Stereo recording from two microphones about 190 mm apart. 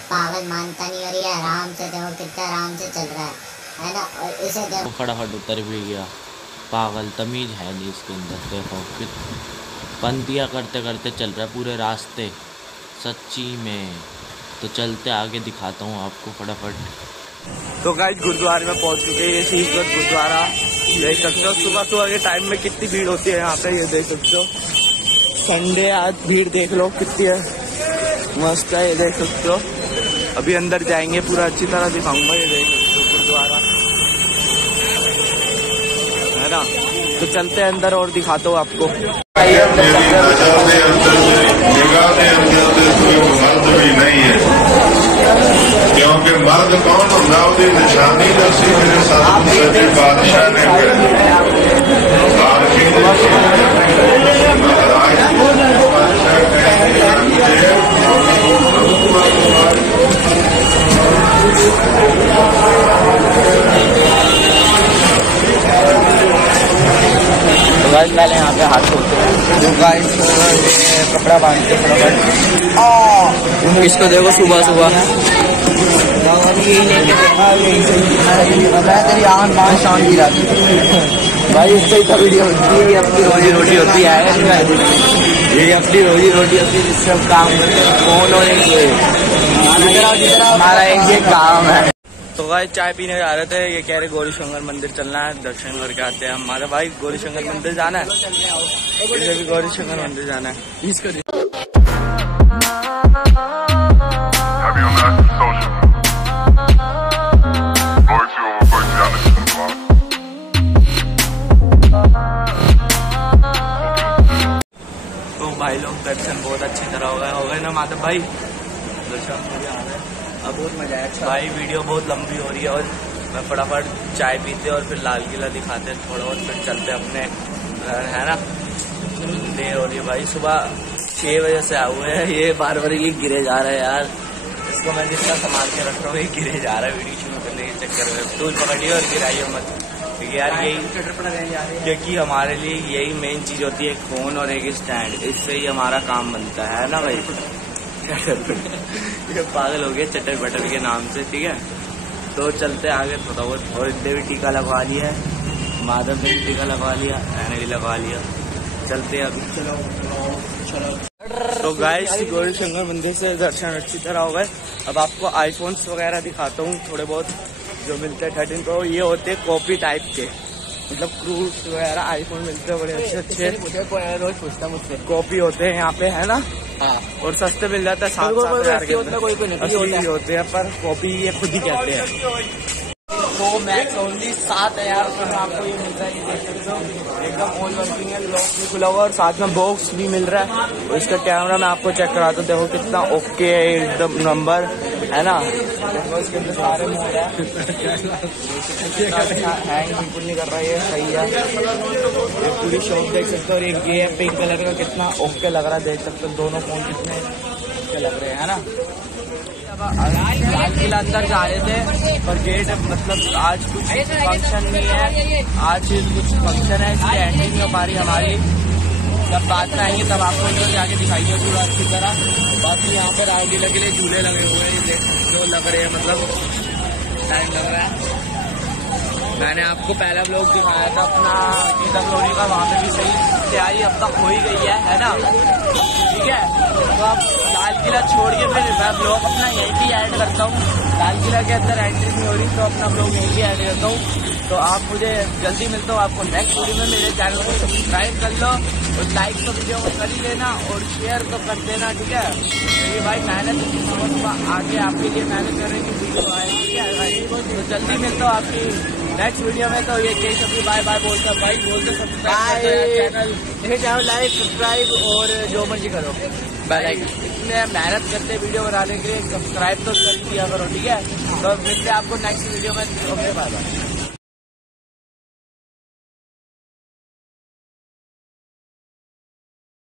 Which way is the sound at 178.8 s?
25° right (ahead or behind).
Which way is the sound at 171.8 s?
5° left (ahead or behind).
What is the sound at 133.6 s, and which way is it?
Speech, centre (ahead or behind).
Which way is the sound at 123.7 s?
Centre (ahead or behind).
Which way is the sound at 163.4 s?
15° left (ahead or behind).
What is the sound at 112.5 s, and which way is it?
Music, centre (ahead or behind).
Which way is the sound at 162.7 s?
35° left (ahead or behind).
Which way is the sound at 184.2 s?
Centre (ahead or behind).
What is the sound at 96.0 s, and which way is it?
Speech, centre (ahead or behind).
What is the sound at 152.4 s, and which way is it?
Speech, 10° right (ahead or behind).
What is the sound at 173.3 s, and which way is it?
Speech, 10° left (ahead or behind).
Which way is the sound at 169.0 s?
Centre (ahead or behind).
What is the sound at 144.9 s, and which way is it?
Speech, 10° left (ahead or behind).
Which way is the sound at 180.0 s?
20° left (ahead or behind).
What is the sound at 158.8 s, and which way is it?
Speech, 10° left (ahead or behind).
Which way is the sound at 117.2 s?
Centre (ahead or behind).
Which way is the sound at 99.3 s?
15° left (ahead or behind).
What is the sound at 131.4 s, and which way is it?
Speech, centre (ahead or behind).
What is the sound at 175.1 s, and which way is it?
Speech, 10° left (ahead or behind).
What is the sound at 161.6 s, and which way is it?
Speech, centre (ahead or behind).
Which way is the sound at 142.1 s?
Centre (ahead or behind).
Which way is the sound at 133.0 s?
10° left (ahead or behind).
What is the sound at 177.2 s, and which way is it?
Speech, 10° left (ahead or behind).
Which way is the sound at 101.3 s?
Centre (ahead or behind).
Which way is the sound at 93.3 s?
5° left (ahead or behind).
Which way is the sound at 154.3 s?
15° right (ahead or behind).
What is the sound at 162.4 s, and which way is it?
Speech, 20° left (ahead or behind).